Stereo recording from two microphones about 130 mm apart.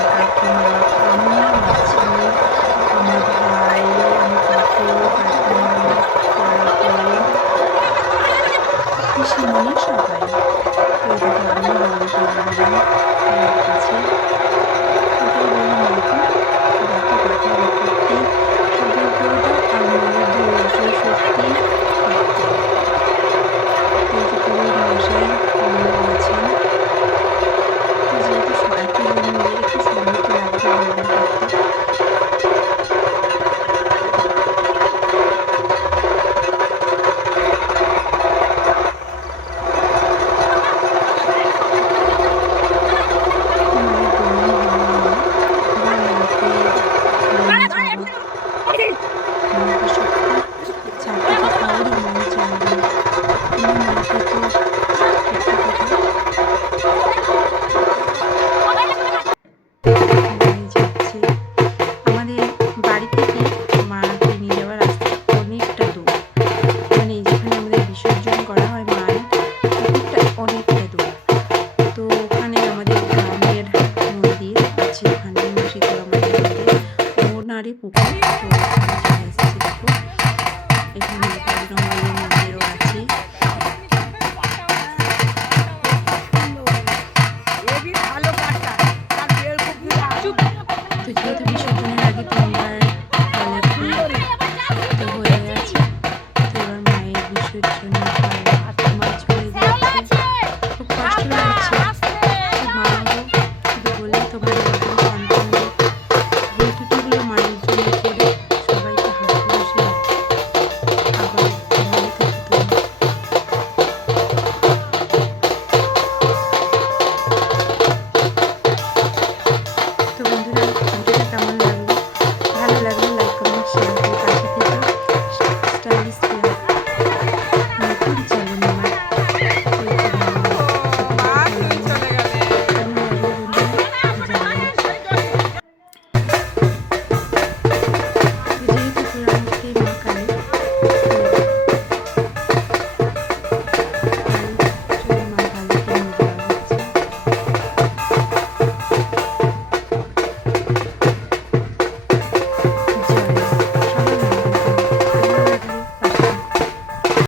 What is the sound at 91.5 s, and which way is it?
Music, 10° left (ahead or behind).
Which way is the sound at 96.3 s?
10° left (ahead or behind).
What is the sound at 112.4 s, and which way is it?
Music, 45° left (ahead or behind).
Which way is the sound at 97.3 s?
Centre (ahead or behind).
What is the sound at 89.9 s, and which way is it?
Music, 5° left (ahead or behind).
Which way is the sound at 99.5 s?
15° left (ahead or behind).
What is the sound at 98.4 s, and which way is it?
Music, 25° left (ahead or behind).